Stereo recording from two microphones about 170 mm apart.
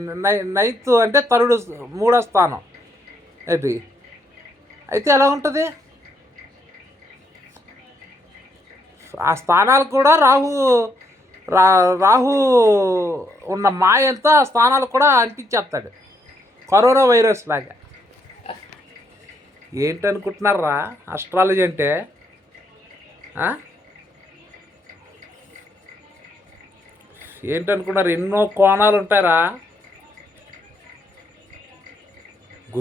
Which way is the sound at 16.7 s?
15° right (ahead or behind).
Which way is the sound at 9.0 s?
15° right (ahead or behind).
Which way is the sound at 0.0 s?
15° right (ahead or behind).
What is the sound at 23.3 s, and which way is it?
Speech, 10° right (ahead or behind).